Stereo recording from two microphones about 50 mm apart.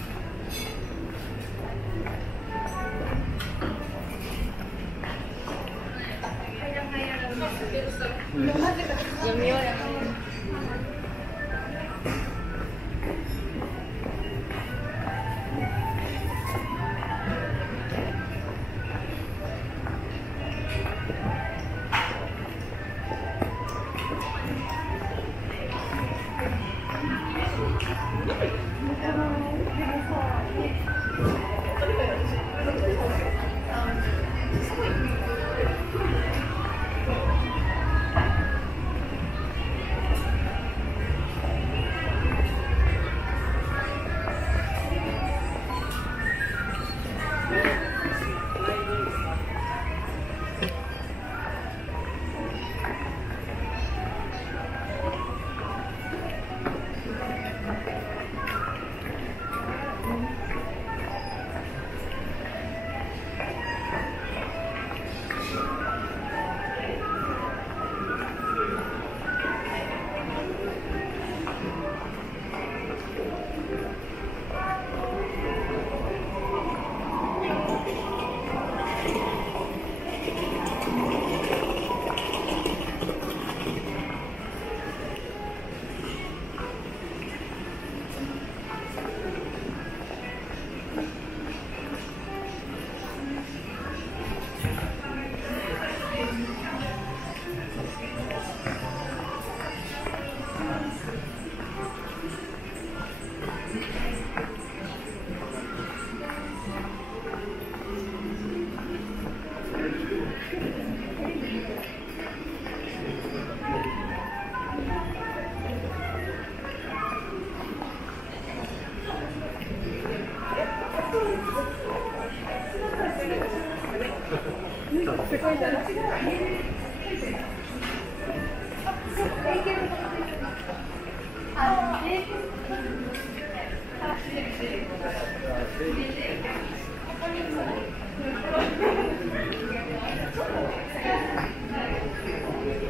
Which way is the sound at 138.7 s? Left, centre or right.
Centre.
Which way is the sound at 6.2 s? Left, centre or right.
Centre.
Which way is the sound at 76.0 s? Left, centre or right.
Centre.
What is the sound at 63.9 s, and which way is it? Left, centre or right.
Train, centre.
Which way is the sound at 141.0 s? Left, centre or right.
Centre.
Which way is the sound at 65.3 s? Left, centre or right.
Centre.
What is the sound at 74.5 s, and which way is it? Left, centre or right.
Music, centre.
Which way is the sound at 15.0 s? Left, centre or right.
Centre.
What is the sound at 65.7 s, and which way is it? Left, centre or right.
Music, centre.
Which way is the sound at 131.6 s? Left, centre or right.
Centre.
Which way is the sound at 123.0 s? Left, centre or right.
Centre.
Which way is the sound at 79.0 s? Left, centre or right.
Centre.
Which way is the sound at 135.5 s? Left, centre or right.
Centre.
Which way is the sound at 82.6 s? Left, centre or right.
Left.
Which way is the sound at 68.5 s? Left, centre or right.
Centre.